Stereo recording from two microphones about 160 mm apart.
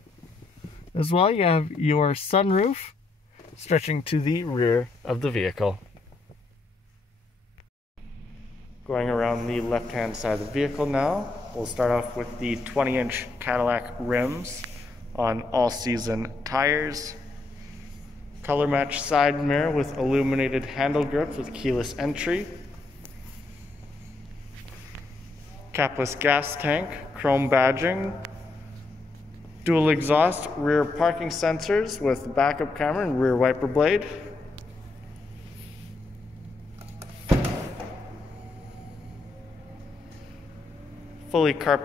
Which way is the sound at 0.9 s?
35° left (ahead or behind).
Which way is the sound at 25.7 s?
15° right (ahead or behind).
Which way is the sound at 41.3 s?
Centre (ahead or behind).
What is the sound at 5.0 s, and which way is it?
A man's voice, 5° left (ahead or behind).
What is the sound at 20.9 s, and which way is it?
Speech, centre (ahead or behind).